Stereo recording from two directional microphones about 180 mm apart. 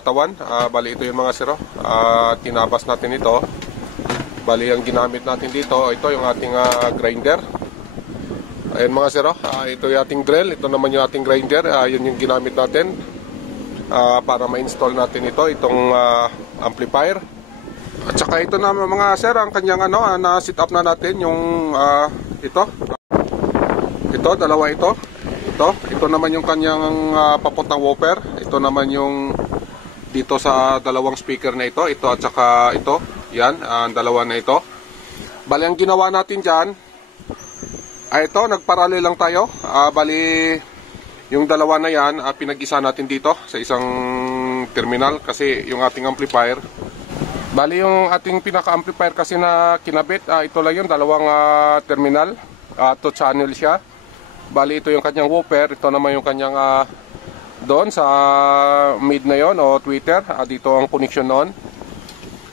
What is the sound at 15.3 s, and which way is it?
Speech, 50° left (ahead or behind).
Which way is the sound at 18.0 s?
15° left (ahead or behind).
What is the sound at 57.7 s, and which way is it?
Speech, 50° left (ahead or behind).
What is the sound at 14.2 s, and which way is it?
Speech, 35° left (ahead or behind).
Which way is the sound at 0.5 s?
25° left (ahead or behind).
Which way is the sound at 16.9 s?
40° left (ahead or behind).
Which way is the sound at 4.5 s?
30° left (ahead or behind).